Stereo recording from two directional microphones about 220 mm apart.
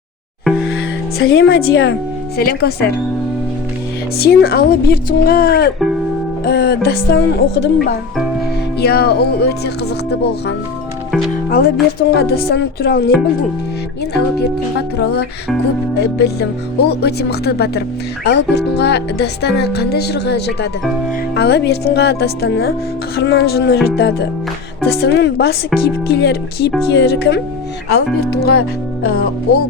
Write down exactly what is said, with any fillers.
Сәлем, Адия. Сәлем, Кәусәр. Сен алып ертіңға ә, дастан оқыдың ба? Я, ол өте қызықты болған. Алып ертіңға дастаны туралы не білдің? Мен алып ертіңға туралы көп ә, білдім. Ол өте мықты батыр. Алып ертіңға дастаны қандай жырға жатады? Алып ертіңға дастаны қаһарман жырына жатады. Дастанның басы кейіпкер кім? Алып ертіңға ә, ол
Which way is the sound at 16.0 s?
50° left (ahead or behind).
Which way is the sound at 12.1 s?
45° left (ahead or behind).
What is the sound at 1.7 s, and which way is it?
Speech, 65° left (ahead or behind).